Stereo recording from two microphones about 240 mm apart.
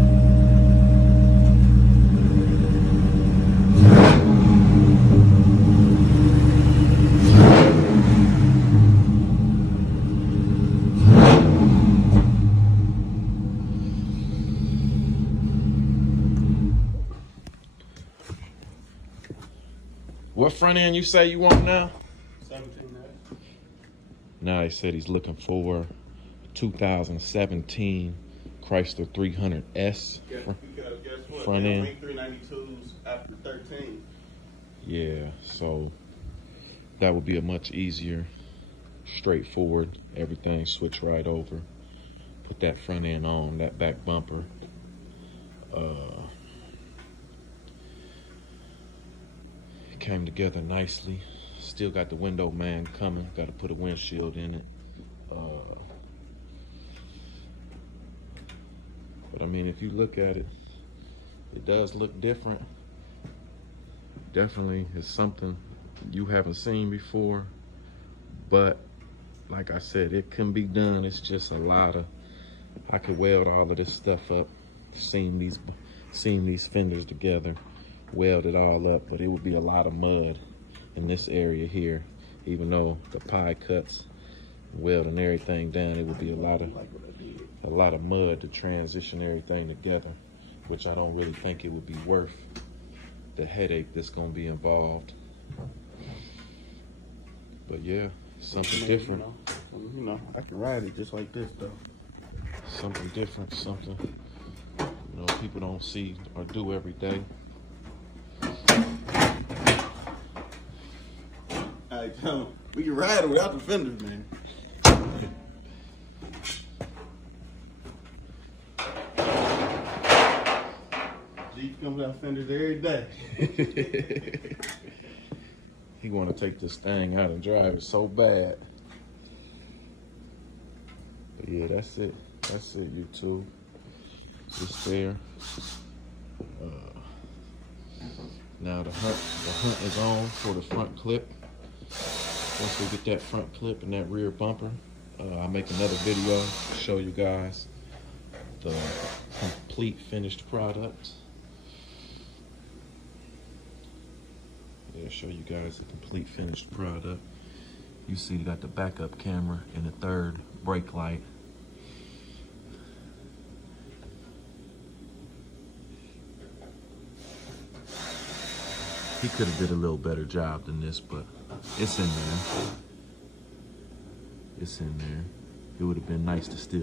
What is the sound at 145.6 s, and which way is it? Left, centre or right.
Speech, centre.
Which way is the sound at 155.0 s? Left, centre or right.
Centre.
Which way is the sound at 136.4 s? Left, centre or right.
Centre.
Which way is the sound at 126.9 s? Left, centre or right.
Right.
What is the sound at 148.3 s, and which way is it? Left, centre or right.
Speech, centre.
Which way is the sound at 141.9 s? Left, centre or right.
Centre.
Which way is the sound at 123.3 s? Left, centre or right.
Left.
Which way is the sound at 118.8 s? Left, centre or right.
Centre.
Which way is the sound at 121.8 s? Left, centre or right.
Centre.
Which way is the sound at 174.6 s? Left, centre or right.
Centre.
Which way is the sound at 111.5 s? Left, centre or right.
Centre.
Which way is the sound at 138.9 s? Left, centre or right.
Centre.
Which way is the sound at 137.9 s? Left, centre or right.
Centre.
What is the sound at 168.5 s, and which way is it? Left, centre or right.
Speech, centre.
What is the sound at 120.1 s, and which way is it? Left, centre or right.
Door, centre.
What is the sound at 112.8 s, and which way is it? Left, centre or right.
A man's voice, centre.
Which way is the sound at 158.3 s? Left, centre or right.
Centre.